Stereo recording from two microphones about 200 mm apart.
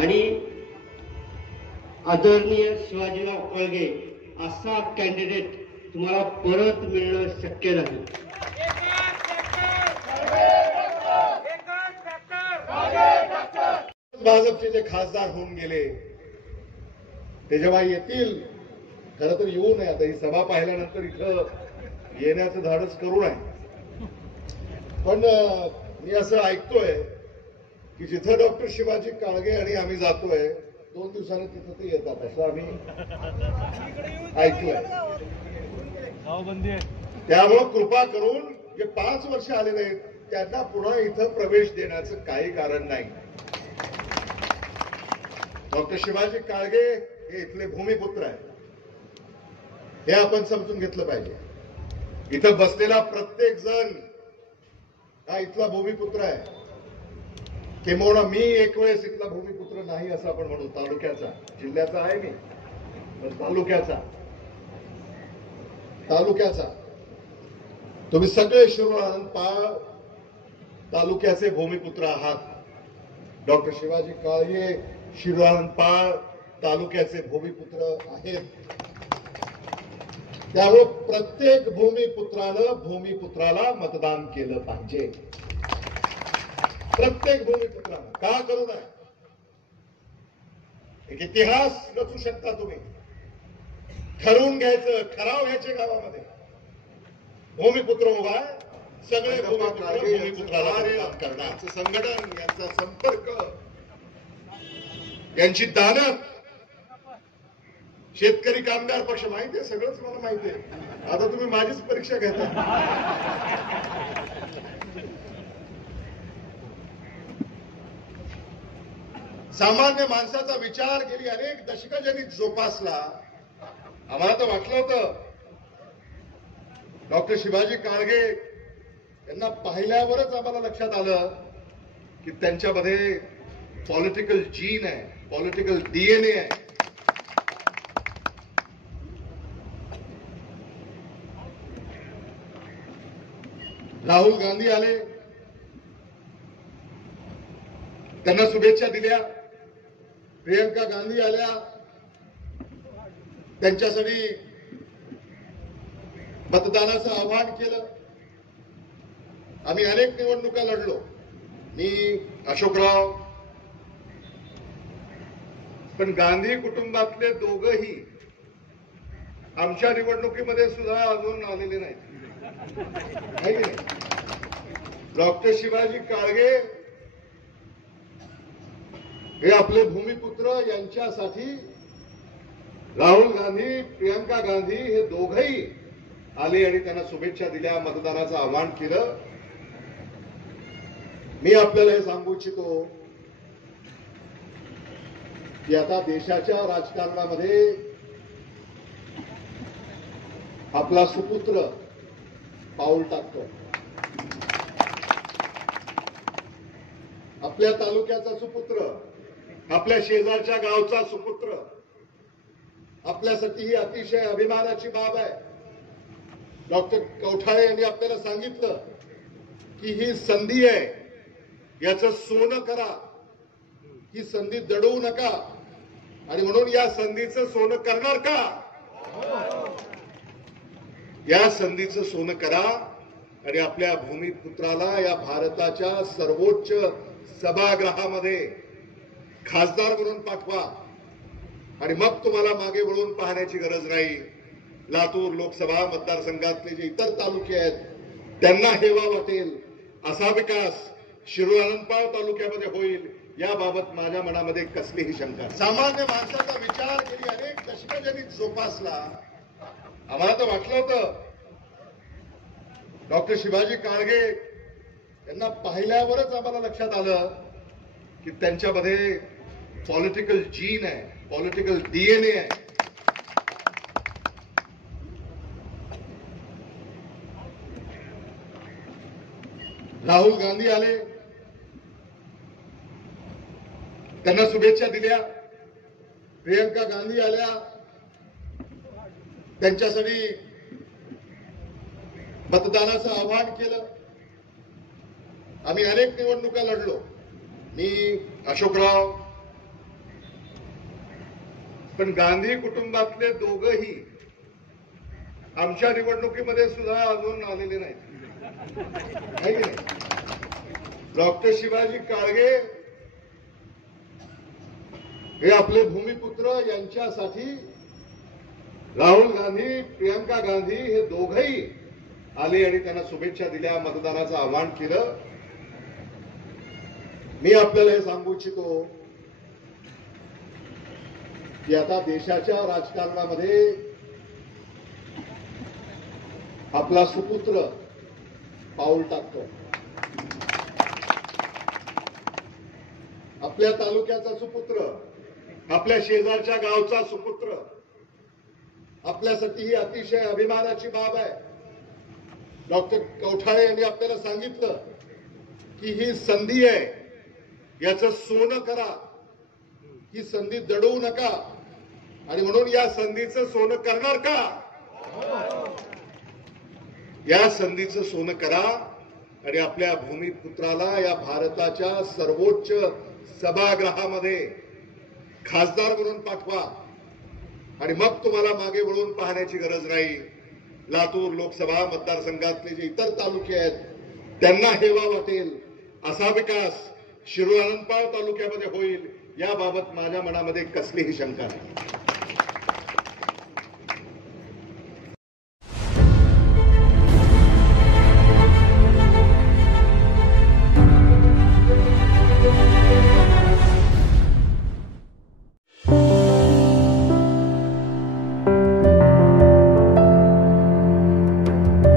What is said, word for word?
आणि आदरणीय शिवाजीराव कळगे असा कॅन्डिडेट तुम्हाला परत मिळणं शक्य नाही. भाजपचे जे खासदार होऊन गेले ते जेव्हा येतील, खरं तर येऊ नये, आता ही सभा पाहिल्यानंतर इथं येण्याचं धाडस करू नये, पण मी असं ऐकतोय की जिथं डॉक्टर शिवाजी काळगे आणि आम्ही जातोय दोन दिवसांनी तिथं ते येतात असं आम्ही ऐकलंय. त्यामुळं कृपा करून जे पाच वर्ष आले नाहीत त्यांना पुन्हा इथं प्रवेश देण्याचं काही कारण नाही. डॉक्टर शिवाजी काळगे हे इथले भूमिपुत्र आहे, हे आपण समजून घेतलं पाहिजे. इथं बसलेला प्रत्येक जण हा इथला भूमिपुत्र आहे. किंबहुना मी एक वेळेस इथला भूमिपुत्र नाही असं आपण म्हणू, तालुक्याचा, जिल्ह्याचा आहे मी, पण तालुक्याचा तालुक्याचा तुम्ही सगळे शिरूर आनंद तालुक्याचे भूमिपुत्र आहात. डॉक्टर शिवाजी काळगे शिरूर आनंद तालुक्याचे भूमिपुत्र आहेत. त्यामुळे प्रत्येक भूमिपुत्रानं भूमिपुत्राला मतदान केलं पाहिजे. प्रत्येक भूमिपुत्रानं का करू नये. एक इतिहास रचू शकता तुम्ही, ठरवून घ्यायचं, ठराव घ्यायचे गावामध्ये. भूमिपुत्र उभा आहे, सगळे भूमिपुत्राला मतदान करणार. संघटन, यांचा संपर्क, यांची दानत, शेतकरी कामगार पक्ष माहिती आहे, सगळंच मला माहिती आहे. आता तुम्ही माझीच परीक्षा घेता. सामान्य माणसाचा विचार गेली अनेक दशकं ज्यांनी जोपासला. आम्हाला तर वाटलं होतं डॉक्टर शिवाजी काळगे यांना पाहिल्यावरच आम्हाला लक्षात आलं की त्यांच्यामध्ये पॉलिटिकल जीन आहे, पॉलिटिकल डीएनए आहे. राहुल गांधी आले, त्यांना शुभेच्छा दिल्या. प्रियंका गांधी आल्या, त्यांच्यासाठी मतदानाचं आवाहन केलं. आम्ही अनेक निवडणुका लढलो. मी, अशोकराव, पण गांधी कुटुंबातले दोघंही आमच्या निवडणुकीमध्ये सुद्धा अजून आलेले नाहीत. डॉक्टर शिवाजी काळगे हे आपले भूमिपुत्र, यांच्यासाठी राहुल गांधी, प्रियंका गांधी हे दोघंही आले आणि त्यांना शुभेच्छा दिल्या, मतदानाचं आवाहन केलं. मी आपल्याला हे सांगू इच्छितो की आता देशाच्या राजकारणामध्ये आपला सुपुत्र पाऊल टाकतो. आपल्या तालुक्याचा सुपुत्र, आपल्या शेजारच्या गावचा सुपुत्र आपल्यासाठी ही अतिशय अभिमानाची बाब आहे। डॉक्टर कौठाळे यांनी आपल्याला सांगितलं की ही संधी आहे, याचं सोनं करा, ही संधी दडवू नका। आणि म्हणून या संधीचं सोनं करणार का? या संधीचं सोनं करा आणि आपल्या भूमिपुत्राला या भारताच्या सर्वोच्च सभागृहामध्ये खासदार म्हणून पाठवा आणि मग तुम्हाला मागे वळून पाहण्याची गरज नाही। लातूर लोकसभा मतदारसंघातले जे इतर तालुके आहेत त्यांना हेवा वाटेल असा विकास शिरूर अनंतपाळ तालुक्यामध्ये होईल याबाबत माझ्या मनामध्ये कसलीही शंका। सामान्य माणसाचा विचार केली अनेक दशकं ज्यांनी जोपासला, आम्हाला तर वाटलं होतं डॉक्टर शिवाजी काळगे यांना पाहिल्यावरच आम्हाला लक्षात आलं की त्यांच्यामध्ये पॉलिटिकल जीन आहे, पॉलिटिकल डीएनए आहे। राहुल गांधी आले, त्यांना शुभेच्छा दिल्या। प्रियंका गांधी आल्या, त्यांच्यासाठी मतदानाचं आवाहन केलं। आम्ही अनेक निवडणुका लढलो, मी अशोकराव, पण गांधी कुटुंबातले दोघंही आमच्या निवडणुकीमध्ये सुद्धा अजून आलेले नाहीत। डॉक्टर शिवाजी काळगे हे आपले भूमिपुत्र, यांच्यासाठी राहुल गांधी, प्रियंका गांधी हे दोघंही आले आणि त्यांना शुभेच्छा दिल्या, मतदानाचं आवाहन केलं। मी आपल्याला हे सांगू इच्छितो की आता देशाच्या राजकारणामध्ये आपला सुपुत्र पाऊल टाकतो। आपल्या तालुक्याचा सुपुत्र, आपल्या शेजारच्या गावचा सुपुत्र, आपल्यासाठी ही अतिशय अभिमानाची बाब आहे। डॉक्टर कौठाळे यांनी आपल्याला सांगितलं की ही संधी आहे, याचं सोनं करा, ही संधी दडवू नका। आणि म्हणून या संधीचं सोनं करणार का? या संधीचं सोनं करा आणि आपल्या भूमिपुत्राला या भारताच्या सर्वोच्च सभागृहामध्ये खासदार म्हणून पाठवा आणि मग तुम्हाला मागे वळून पाहण्याची गरज नाही। लातूर लोकसभा मतदारसंघातले जे इतर तालुके आहेत त्यांना हेवा वाटेल असा विकास शिरूर अनंतपाळ तालुक्यामध्ये होईल याबाबत माझ्या मनामध्ये कसलीही शंका नाही।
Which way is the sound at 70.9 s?
45° left (ahead or behind).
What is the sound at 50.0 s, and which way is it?
A man's voice, 45° left (ahead or behind).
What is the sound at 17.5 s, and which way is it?
Speech, 45° left (ahead or behind).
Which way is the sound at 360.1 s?
45° left (ahead or behind).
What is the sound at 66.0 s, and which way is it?
A man's voice, 45° left (ahead or behind).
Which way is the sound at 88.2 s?
45° left (ahead or behind).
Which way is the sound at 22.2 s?
45° left (ahead or behind).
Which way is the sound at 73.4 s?
40° left (ahead or behind).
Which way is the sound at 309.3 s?
25° right (ahead or behind).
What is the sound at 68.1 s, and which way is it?
A man's voice, 45° left (ahead or behind).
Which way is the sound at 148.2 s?
50° left (ahead or behind).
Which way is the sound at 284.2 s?
50° left (ahead or behind).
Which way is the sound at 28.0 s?
40° left (ahead or behind).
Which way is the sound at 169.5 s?
45° left (ahead or behind).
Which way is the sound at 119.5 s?
45° left (ahead or behind).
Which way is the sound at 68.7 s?
45° left (ahead or behind).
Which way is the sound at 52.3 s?
45° left (ahead or behind).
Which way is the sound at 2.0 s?
20° left (ahead or behind).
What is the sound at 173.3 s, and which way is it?
Speech, 25° right (ahead or behind).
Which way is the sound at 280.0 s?
50° left (ahead or behind).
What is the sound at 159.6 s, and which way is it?
A man's voice, 45° left (ahead or behind).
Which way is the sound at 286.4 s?
50° left (ahead or behind).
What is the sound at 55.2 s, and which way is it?
A man's voice, 45° left (ahead or behind).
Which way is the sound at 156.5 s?
45° left (ahead or behind).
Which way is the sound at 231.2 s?
45° left (ahead or behind).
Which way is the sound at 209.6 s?
45° left (ahead or behind).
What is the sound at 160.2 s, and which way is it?
A man's voice, 45° left (ahead or behind).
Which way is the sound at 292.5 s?
45° left (ahead or behind).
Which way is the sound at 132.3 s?
50° left (ahead or behind).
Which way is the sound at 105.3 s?
45° left (ahead or behind).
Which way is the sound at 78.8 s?
25° left (ahead or behind).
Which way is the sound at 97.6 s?
40° left (ahead or behind).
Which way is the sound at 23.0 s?
45° left (ahead or behind).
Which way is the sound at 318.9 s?
40° left (ahead or behind).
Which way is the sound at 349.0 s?
40° left (ahead or behind).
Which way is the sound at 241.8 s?
45° left (ahead or behind).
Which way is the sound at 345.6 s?
45° left (ahead or behind).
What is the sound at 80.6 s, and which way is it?
A man's voice, 40° left (ahead or behind).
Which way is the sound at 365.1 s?
35° right (ahead or behind).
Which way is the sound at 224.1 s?
45° left (ahead or behind).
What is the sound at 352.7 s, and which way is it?
A man's voice, 45° left (ahead or behind).